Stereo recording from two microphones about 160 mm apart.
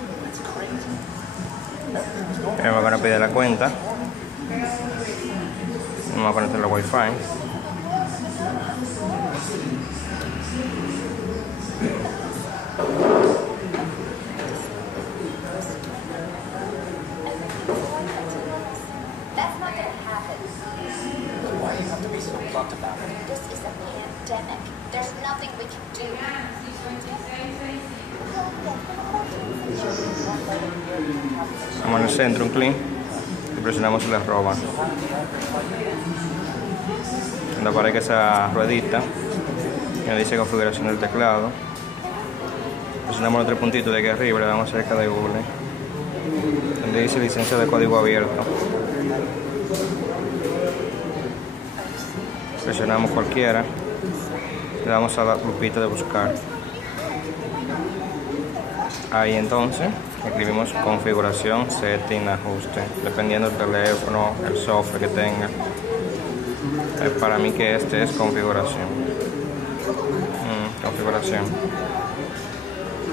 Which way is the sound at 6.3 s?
25° left (ahead or behind).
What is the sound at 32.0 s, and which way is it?
Speech, 15° left (ahead or behind).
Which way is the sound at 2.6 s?
15° left (ahead or behind).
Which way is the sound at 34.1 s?
25° left (ahead or behind).